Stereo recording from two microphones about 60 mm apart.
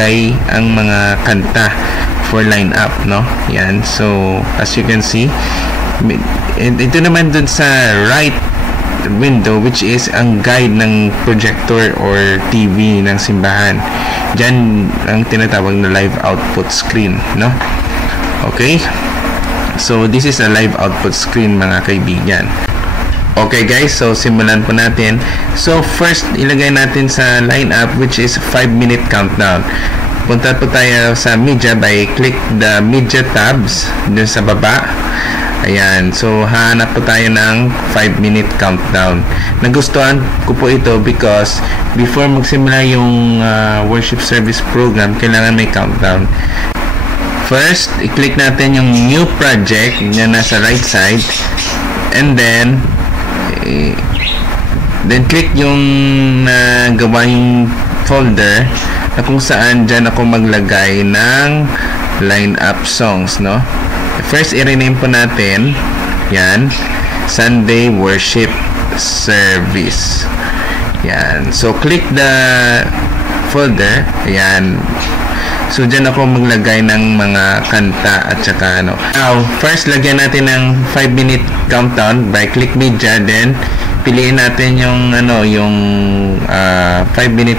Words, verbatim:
ay ang mga kanta for lineup, no? Yan. So as you can see, ito naman dun sa right window, which is ang guide ng projector or T V ng simbahan. Diyan ang tinatawag na live output screen, no? Okay, so this is a live output screen, mga kaibigan. Okay guys, so simulan po natin. So first, ilagay natin sa lineup, which is five minute countdown. Punta po tayo sa media by click the media tabs dun sa baba. Ayan, so hanap po tayo ng five minute countdown. Nagustuhan ko po ito because before magsimula yung uh, worship service program, kailangan may countdown. First, i-click natin yung new project na nasa right side, and then eh, then click yung uh, gawa yung folder na kung saan dyan ako maglagay ng lineup songs, no? First, i-rename po natin yan, Sunday Worship Service. Yan. So, click the folder. Ayan. So, dyan ako maglagay ng mga kanta at saka ano. Now, first, lagyan natin ng five minute countdown by click media. Then, piliin natin yung ano, yung uh, five minute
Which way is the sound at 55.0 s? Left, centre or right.
Centre.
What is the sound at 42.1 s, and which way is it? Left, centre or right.
Speech, centre.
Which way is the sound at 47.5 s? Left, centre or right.
Centre.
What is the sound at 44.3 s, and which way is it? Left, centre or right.
Speech, centre.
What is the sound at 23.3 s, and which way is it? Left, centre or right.
Speech, centre.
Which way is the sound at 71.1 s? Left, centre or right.
Centre.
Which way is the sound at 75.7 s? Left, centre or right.
Centre.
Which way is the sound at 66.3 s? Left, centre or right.
Centre.